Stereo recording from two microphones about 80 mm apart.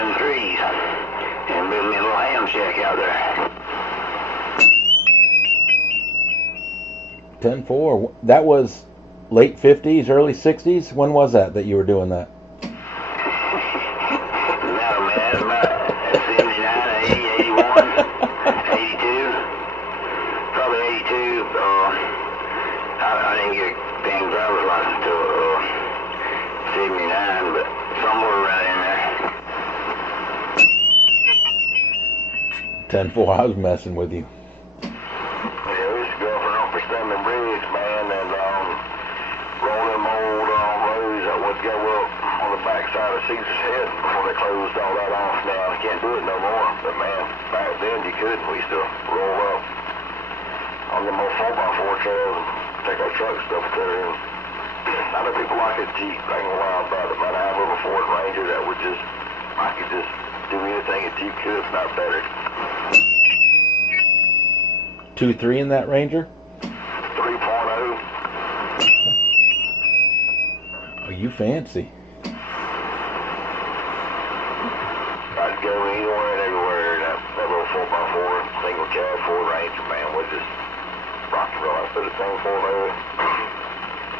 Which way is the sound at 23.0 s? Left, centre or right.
Left.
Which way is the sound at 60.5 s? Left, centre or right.
Left.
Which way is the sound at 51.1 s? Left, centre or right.
Left.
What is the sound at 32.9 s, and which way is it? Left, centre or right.
Speech, left.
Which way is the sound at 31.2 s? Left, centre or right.
Left.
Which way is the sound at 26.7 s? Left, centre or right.
Left.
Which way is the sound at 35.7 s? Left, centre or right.
Left.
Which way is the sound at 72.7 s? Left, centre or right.
Left.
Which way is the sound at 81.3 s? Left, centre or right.
Left.